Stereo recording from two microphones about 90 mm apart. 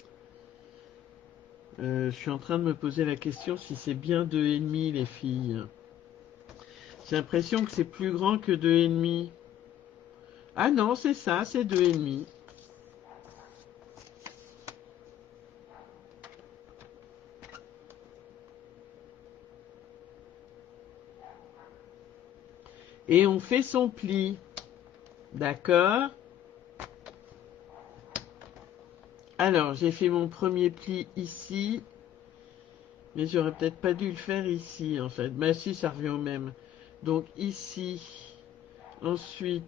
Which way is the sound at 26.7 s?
20° right (ahead or behind).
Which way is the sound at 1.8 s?
Centre (ahead or behind).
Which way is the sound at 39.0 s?
5° right (ahead or behind).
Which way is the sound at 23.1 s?
20° right (ahead or behind).